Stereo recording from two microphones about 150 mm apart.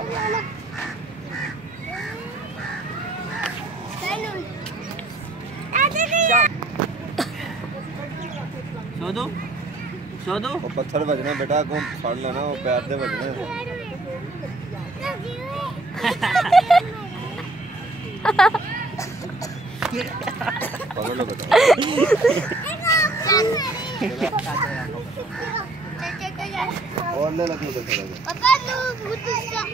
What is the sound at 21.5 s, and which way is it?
A child's voice, centre (ahead or behind).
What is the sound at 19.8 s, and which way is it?
Chop, 5° right (ahead or behind).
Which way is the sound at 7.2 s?
Centre (ahead or behind).